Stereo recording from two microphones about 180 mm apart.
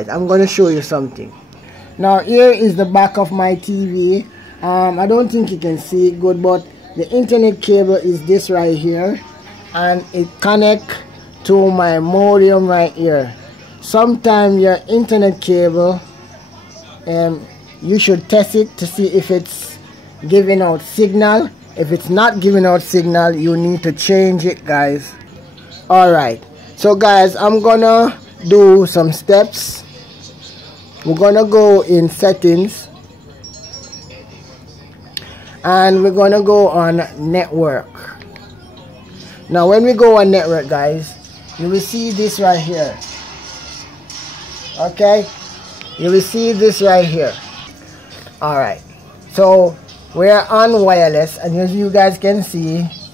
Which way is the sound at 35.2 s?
15° left (ahead or behind).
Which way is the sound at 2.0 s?
10° left (ahead or behind).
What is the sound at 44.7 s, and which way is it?
Speech, 10° left (ahead or behind).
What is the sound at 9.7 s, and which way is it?
Speech, 40° left (ahead or behind).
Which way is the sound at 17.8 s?
25° left (ahead or behind).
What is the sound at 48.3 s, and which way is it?
Speech, 10° left (ahead or behind).